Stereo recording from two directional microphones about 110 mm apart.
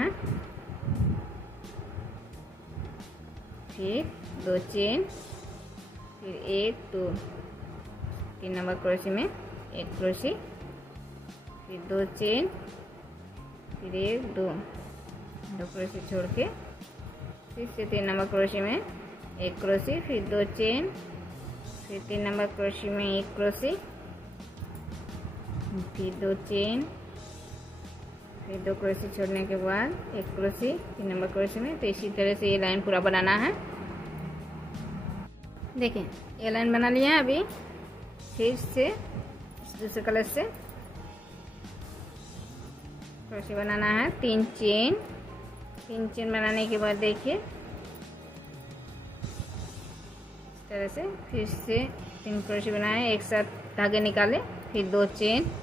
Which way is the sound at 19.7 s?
15° left (ahead or behind).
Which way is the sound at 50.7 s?
5° left (ahead or behind).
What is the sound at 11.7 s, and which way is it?
Speech, 15° left (ahead or behind).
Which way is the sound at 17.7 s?
15° left (ahead or behind).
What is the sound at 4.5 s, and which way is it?
Speech, 15° left (ahead or behind).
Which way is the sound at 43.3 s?
10° left (ahead or behind).